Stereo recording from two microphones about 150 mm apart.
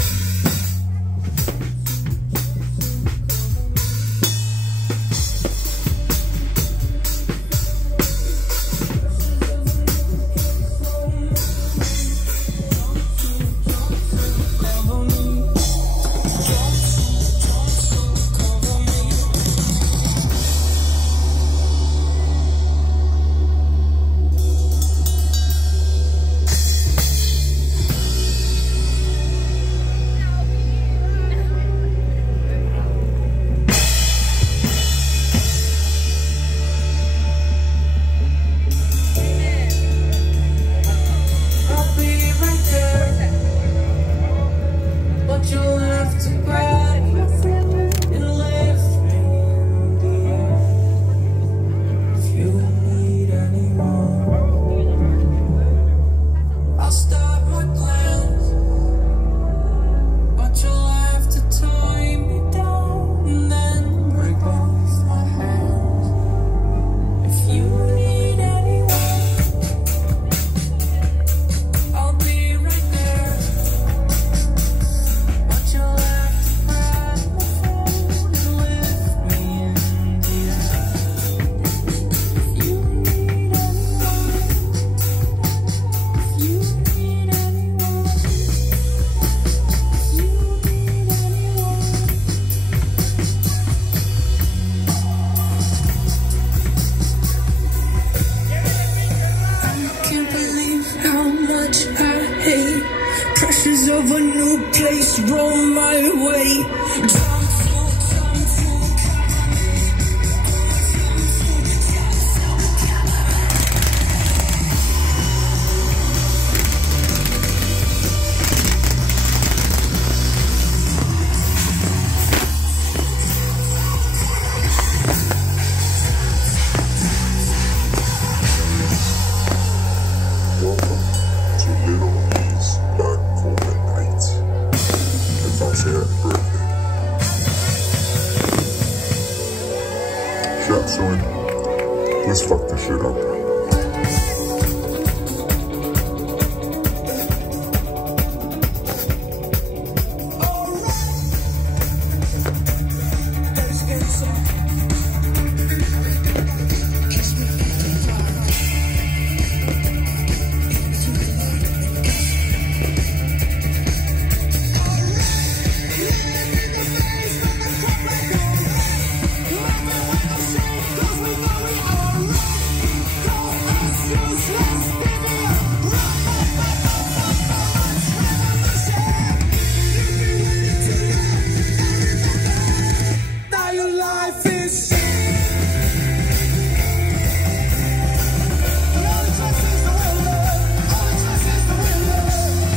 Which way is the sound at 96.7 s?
25° right (ahead or behind).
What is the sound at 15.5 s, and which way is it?
Music, 50° right (ahead or behind).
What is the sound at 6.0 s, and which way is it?
Music, centre (ahead or behind).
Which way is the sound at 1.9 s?
Centre (ahead or behind).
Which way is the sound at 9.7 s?
Centre (ahead or behind).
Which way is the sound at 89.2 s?
30° right (ahead or behind).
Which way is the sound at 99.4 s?
90° right.